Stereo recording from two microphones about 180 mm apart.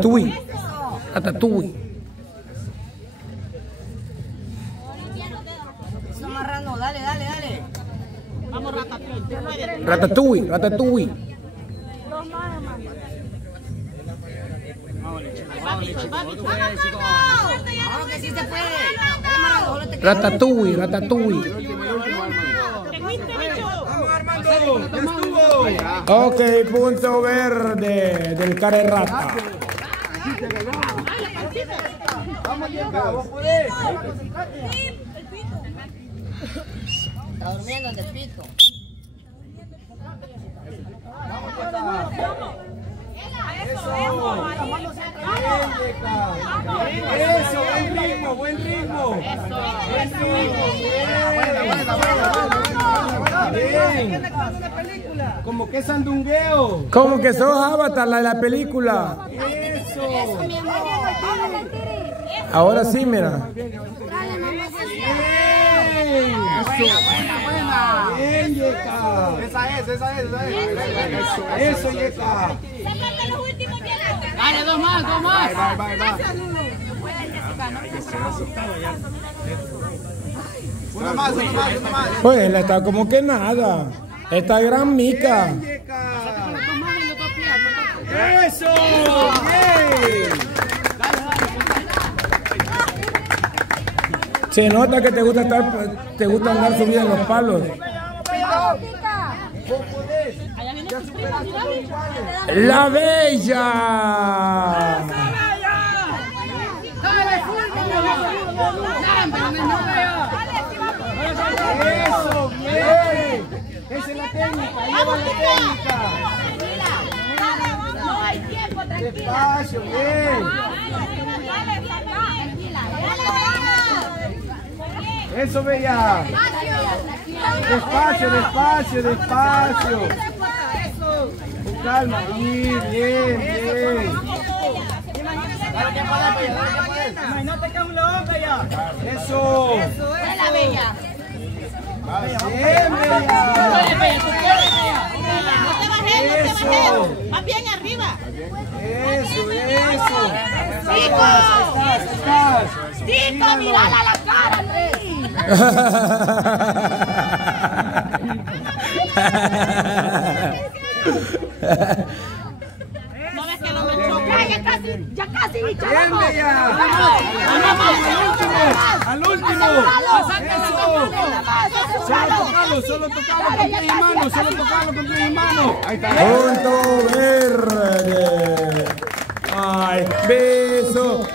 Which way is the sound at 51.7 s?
Centre (ahead or behind).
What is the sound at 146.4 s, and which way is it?
Children playing, 35° right (ahead or behind).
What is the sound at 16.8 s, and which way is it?
Speech, 65° left (ahead or behind).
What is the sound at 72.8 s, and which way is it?
Children playing, 35° left (ahead or behind).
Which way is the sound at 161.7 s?
15° right (ahead or behind).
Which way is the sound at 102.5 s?
10° right (ahead or behind).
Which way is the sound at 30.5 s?
35° right (ahead or behind).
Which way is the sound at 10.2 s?
20° right (ahead or behind).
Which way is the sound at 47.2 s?
30° left (ahead or behind).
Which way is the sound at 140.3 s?
30° left (ahead or behind).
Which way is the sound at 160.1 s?
15° right (ahead or behind).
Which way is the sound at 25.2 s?
25° right (ahead or behind).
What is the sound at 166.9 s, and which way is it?
Run, 35° right (ahead or behind).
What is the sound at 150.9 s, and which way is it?
Speech, 50° left (ahead or behind).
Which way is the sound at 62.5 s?
20° right (ahead or behind).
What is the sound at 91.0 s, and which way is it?
Music, 65° left (ahead or behind).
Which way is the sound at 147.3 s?
35° right (ahead or behind).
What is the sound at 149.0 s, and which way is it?
Speech, 35° left (ahead or behind).